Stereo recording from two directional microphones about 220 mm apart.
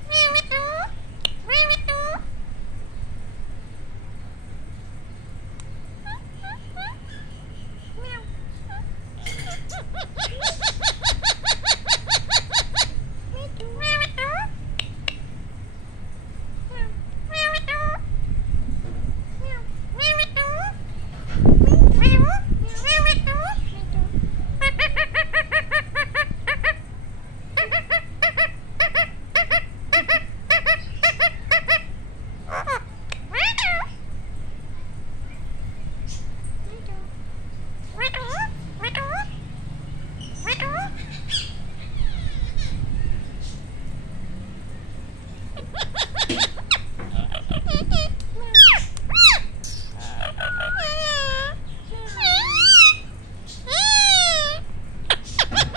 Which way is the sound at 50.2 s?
15° left (ahead or behind).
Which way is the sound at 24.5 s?
5° right (ahead or behind).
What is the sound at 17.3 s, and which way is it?
Cat, centre (ahead or behind).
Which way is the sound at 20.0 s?
20° right (ahead or behind).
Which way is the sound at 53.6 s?
20° right (ahead or behind).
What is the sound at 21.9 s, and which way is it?
Cat, 10° right (ahead or behind).